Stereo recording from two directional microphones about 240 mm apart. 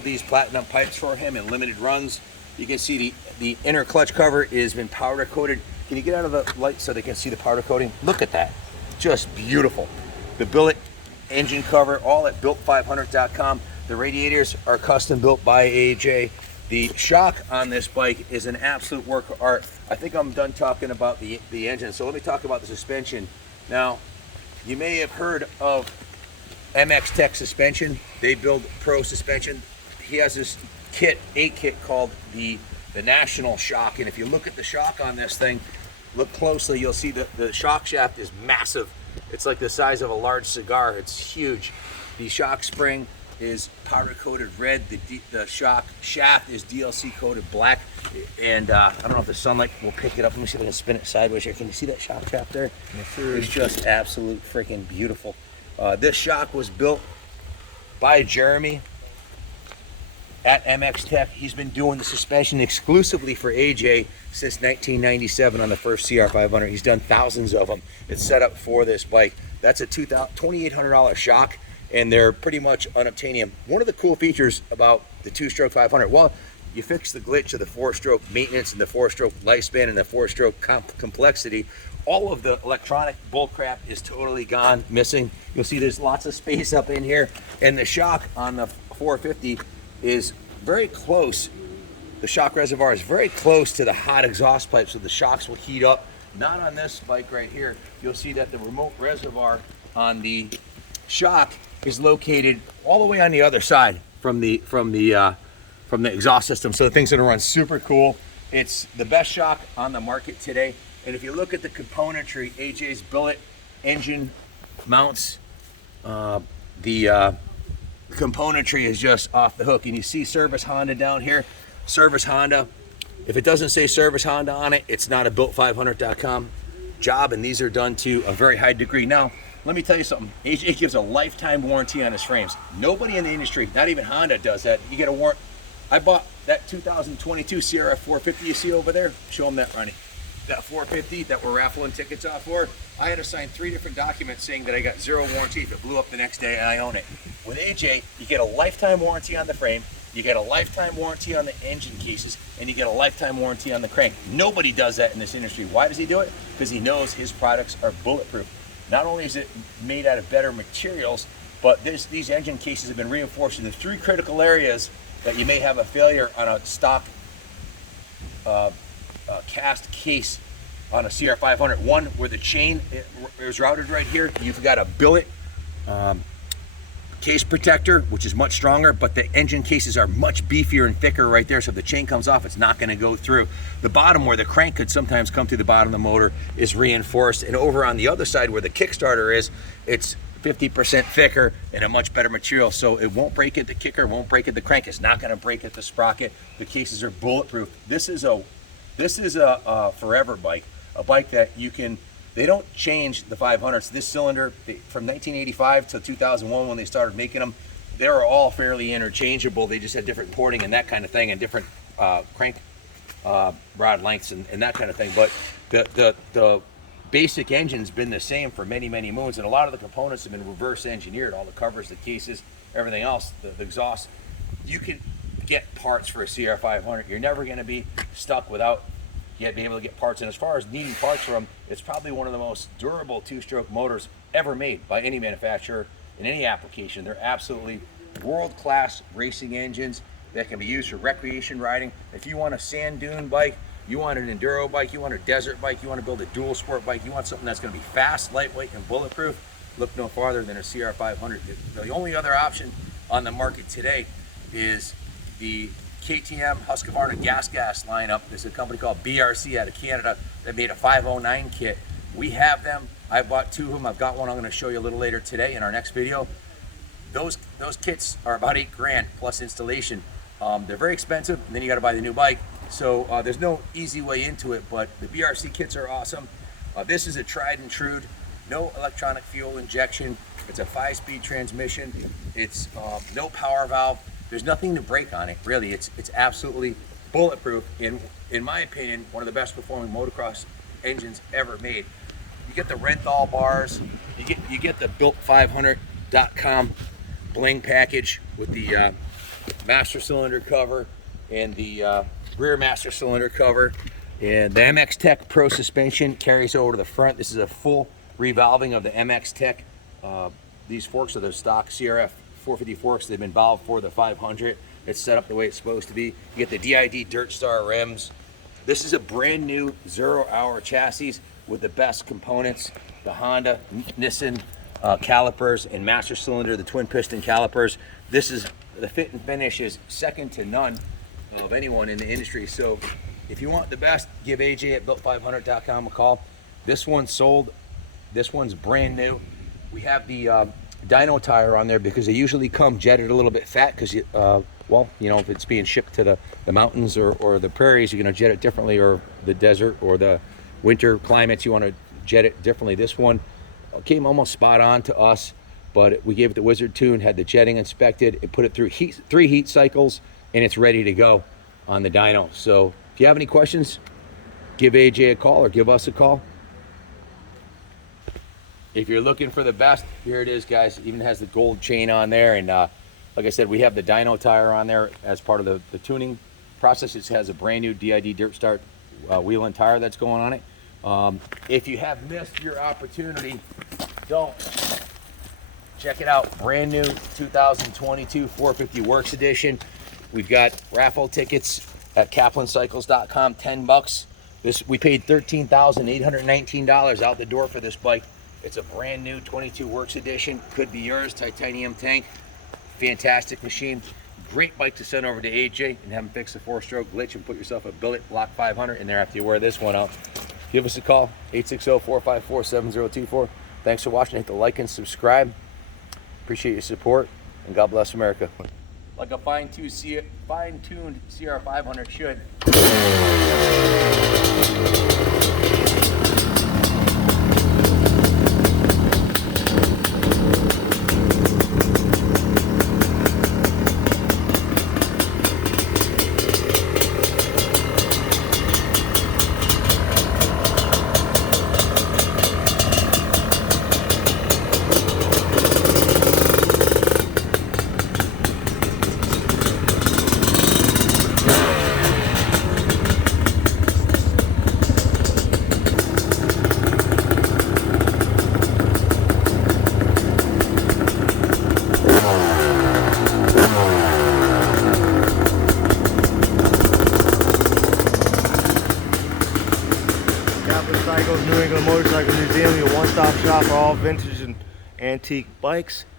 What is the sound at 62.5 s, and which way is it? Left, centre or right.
Speech, left.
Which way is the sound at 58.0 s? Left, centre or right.
Left.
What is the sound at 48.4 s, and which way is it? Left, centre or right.
Speech, left.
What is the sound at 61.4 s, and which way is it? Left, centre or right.
Speech, left.